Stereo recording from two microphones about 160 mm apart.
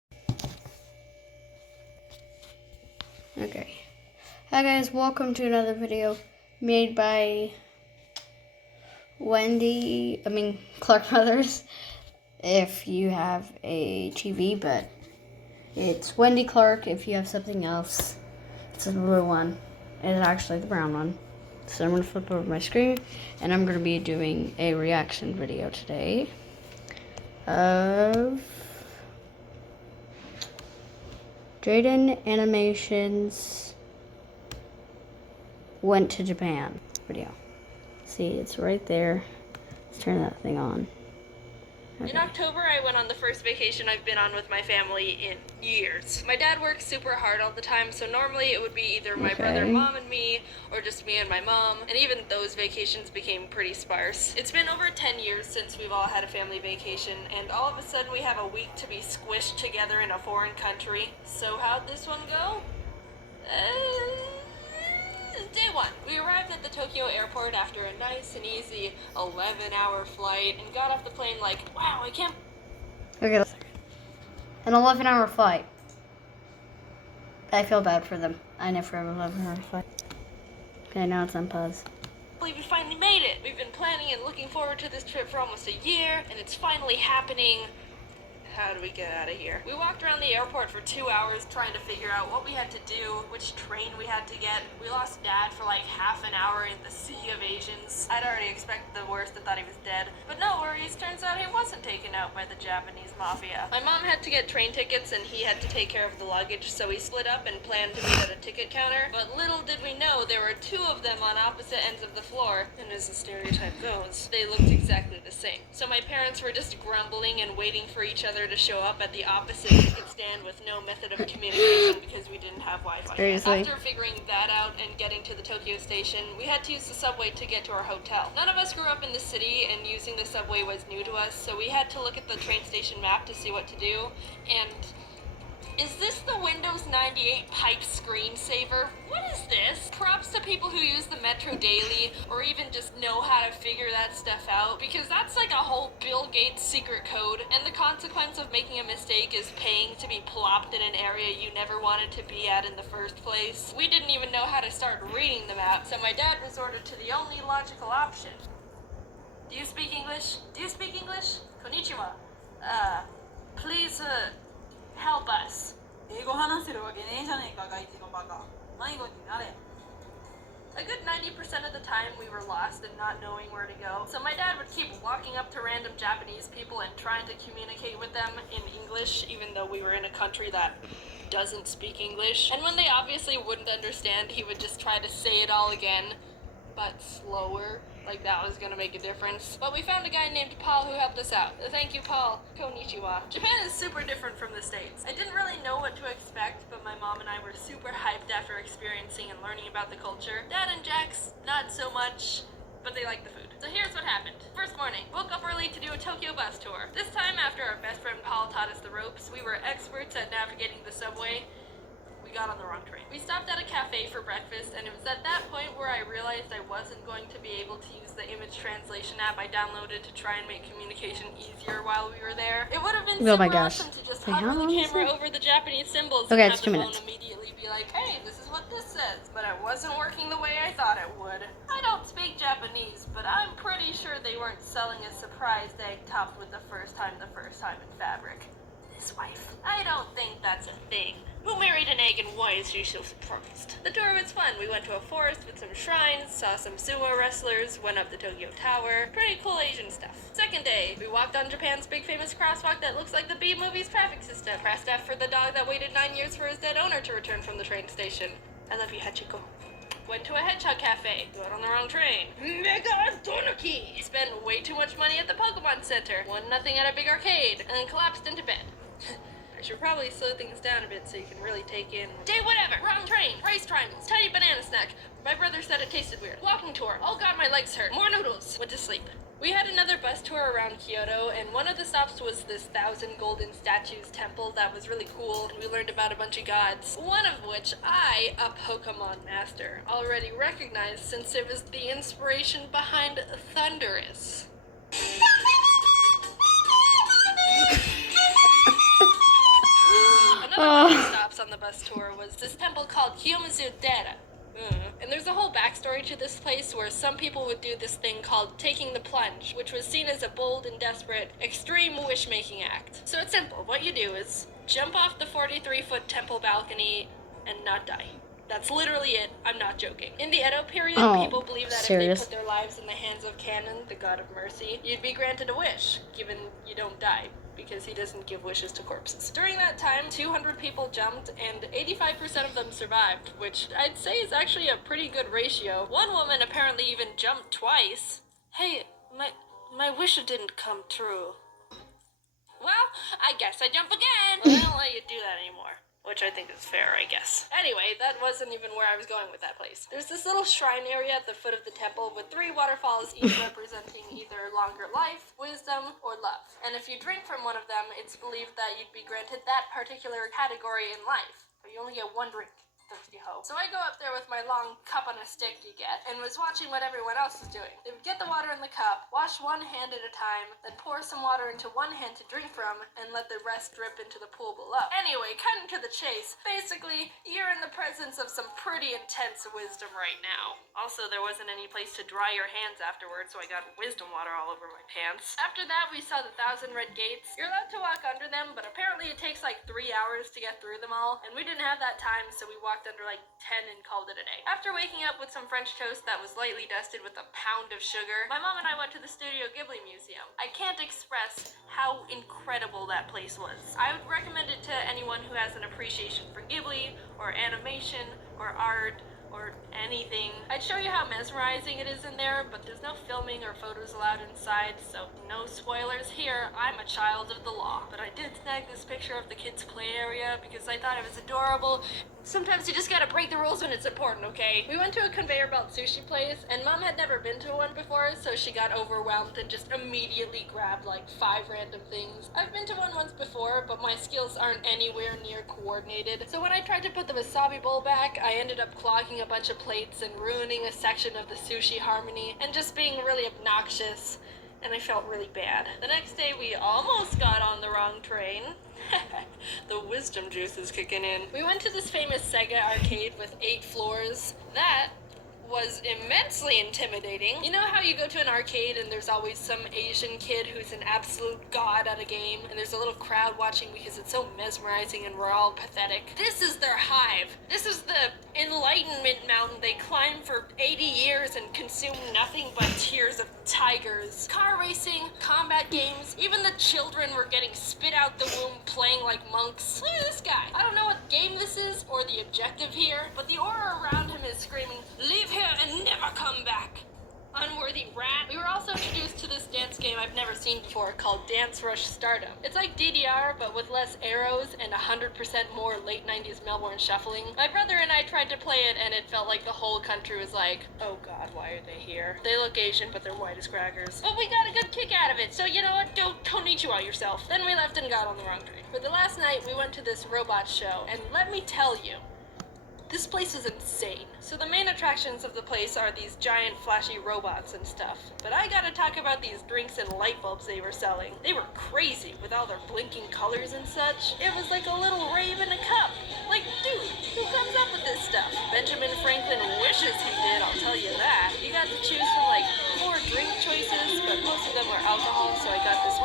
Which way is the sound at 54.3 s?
45° left (ahead or behind).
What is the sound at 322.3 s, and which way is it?
A woman's voice, 55° left (ahead or behind).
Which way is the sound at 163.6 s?
10° left (ahead or behind).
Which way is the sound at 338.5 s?
90° left.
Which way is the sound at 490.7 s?
55° left (ahead or behind).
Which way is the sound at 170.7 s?
15° left (ahead or behind).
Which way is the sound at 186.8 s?
30° left (ahead or behind).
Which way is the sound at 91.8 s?
15° left (ahead or behind).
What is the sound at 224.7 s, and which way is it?
A woman's voice, 40° left (ahead or behind).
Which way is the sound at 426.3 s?
45° left (ahead or behind).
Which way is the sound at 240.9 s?
45° left (ahead or behind).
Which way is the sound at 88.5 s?
45° left (ahead or behind).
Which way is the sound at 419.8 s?
Centre (ahead or behind).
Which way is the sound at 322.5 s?
40° left (ahead or behind).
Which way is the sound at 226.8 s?
30° left (ahead or behind).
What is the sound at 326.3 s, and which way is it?
A woman's voice, 55° left (ahead or behind).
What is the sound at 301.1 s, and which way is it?
A woman's voice, 55° left (ahead or behind).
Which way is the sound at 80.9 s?
10° left (ahead or behind).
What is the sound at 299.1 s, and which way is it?
Music, 55° left (ahead or behind).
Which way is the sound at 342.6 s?
80° left.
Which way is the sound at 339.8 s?
80° left.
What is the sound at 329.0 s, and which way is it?
A woman's voice, 60° left (ahead or behind).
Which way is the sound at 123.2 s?
15° left (ahead or behind).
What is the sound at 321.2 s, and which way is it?
A woman's voice, 45° left (ahead or behind).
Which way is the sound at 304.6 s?
60° left (ahead or behind).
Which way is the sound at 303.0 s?
50° left (ahead or behind).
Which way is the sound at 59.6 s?
35° left (ahead or behind).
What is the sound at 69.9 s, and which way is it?
Speech, 35° left (ahead or behind).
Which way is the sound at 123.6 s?
30° left (ahead or behind).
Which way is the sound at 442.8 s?
50° left (ahead or behind).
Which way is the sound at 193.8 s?
10° left (ahead or behind).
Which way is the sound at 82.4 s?
45° left (ahead or behind).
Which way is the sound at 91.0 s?
35° left (ahead or behind).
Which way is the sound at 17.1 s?
20° left (ahead or behind).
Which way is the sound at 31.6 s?
5° right (ahead or behind).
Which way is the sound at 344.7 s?
40° left (ahead or behind).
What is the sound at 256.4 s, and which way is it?
A woman's voice, 50° left (ahead or behind).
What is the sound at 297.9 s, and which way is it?
Music, 55° left (ahead or behind).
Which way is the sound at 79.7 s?
20° left (ahead or behind).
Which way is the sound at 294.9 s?
45° left (ahead or behind).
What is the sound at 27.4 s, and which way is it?
A woman's voice, 5° right (ahead or behind).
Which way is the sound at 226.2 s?
5° left (ahead or behind).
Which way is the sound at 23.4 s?
10° right (ahead or behind).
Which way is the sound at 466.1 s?
40° left (ahead or behind).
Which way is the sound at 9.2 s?
10° right (ahead or behind).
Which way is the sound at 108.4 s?
50° left (ahead or behind).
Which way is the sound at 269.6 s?
45° left (ahead or behind).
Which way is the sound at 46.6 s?
70° left (ahead or behind).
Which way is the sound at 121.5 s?
25° left (ahead or behind).